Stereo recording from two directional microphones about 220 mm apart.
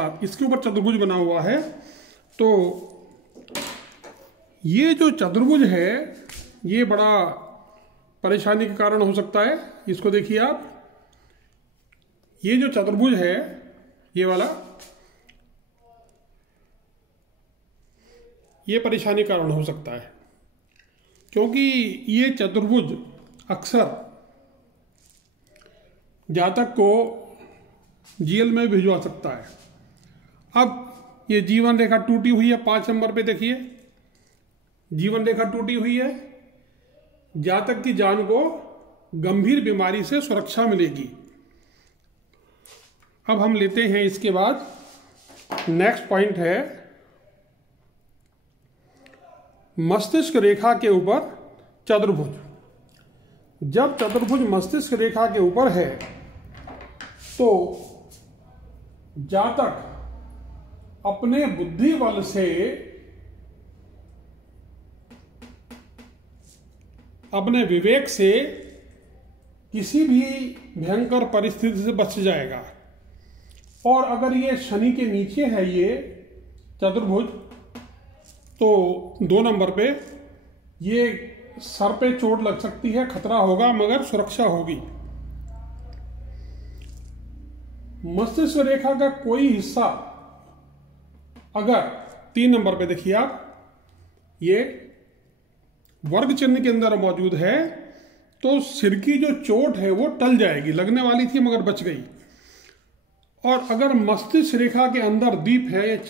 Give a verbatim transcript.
इसके ऊपर चतुर्भुज बना हुआ है। तो ये जो चतुर्भुज है ये बड़ा परेशानी के कारण हो सकता है। इसको देखिए आप, ये जो चतुर्भुज है ये वाला, ये परेशानी का कारण हो सकता है, क्योंकि ये चतुर्भुज अक्सर जातक को जीएल में भिजवा सकता है। अब ये जीवन रेखा टूटी हुई है, पांच नंबर पे देखिए, जीवन रेखा टूटी हुई है। जातक की जान को गंभीर बीमारी से सुरक्षा मिलेगी। अब हम लेते हैं इसके बाद नेक्स्ट पॉइंट है, मस्तिष्क रेखा के ऊपर चतुर्भुज। जब चतुर्भुज मस्तिष्क रेखा के ऊपर है तो जातक अपने बुद्धि बल से अपने विवेक से किसी भी भयंकर परिस्थिति से बच जाएगा। और अगर ये शनि के नीचे है ये चतुर्भुज, तो दो नंबर पे ये सर पे चोट लग सकती है, खतरा होगा मगर सुरक्षा होगी। मस्तिष्क रेखा का कोई हिस्सा अगर, तीन नंबर पे देखिए आप, ये वर्ग चिन्ह के अंदर मौजूद है तो सिर की जो चोट है वो टल जाएगी, लगने वाली थी मगर बच गई। और अगर मस्तिष्क रेखा के अंदर दीप है,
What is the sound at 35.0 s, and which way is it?
Speech, 45° right (ahead or behind).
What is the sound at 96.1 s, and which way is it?
Speech, 45° right (ahead or behind).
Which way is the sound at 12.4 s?
45° right (ahead or behind).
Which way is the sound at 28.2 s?
55° right (ahead or behind).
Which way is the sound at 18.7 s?
40° right (ahead or behind).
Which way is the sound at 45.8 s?
5° left (ahead or behind).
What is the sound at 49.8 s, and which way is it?
Speech, centre (ahead or behind).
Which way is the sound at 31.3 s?
50° right (ahead or behind).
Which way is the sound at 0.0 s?
50° right (ahead or behind).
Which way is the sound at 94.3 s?
35° right (ahead or behind).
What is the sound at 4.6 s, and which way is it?
Speech, 50° right (ahead or behind).